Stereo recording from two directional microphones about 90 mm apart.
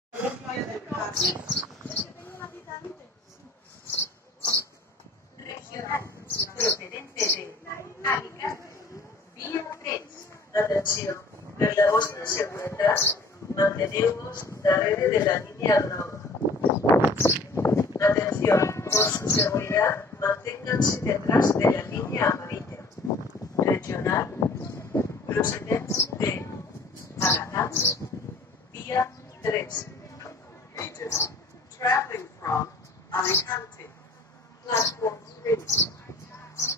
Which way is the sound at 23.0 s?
35° left (ahead or behind).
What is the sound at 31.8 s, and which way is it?
Dog, 35° left (ahead or behind).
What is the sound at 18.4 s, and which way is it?
Speech, 35° left (ahead or behind).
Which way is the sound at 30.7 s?
30° left (ahead or behind).